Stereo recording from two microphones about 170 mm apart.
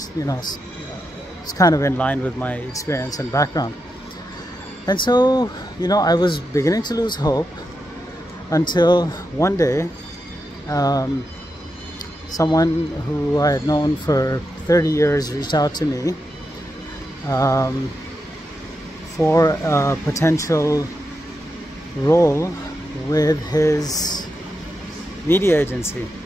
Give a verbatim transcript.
you know, it's kind of in line with my experience and background. And so, you know, I was beginning to lose hope until one day, um, someone who I had known for thirty years reached out to me um, for a potential role with his media agency.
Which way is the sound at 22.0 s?
15° left (ahead or behind).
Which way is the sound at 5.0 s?
25° left (ahead or behind).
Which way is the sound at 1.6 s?
20° left (ahead or behind).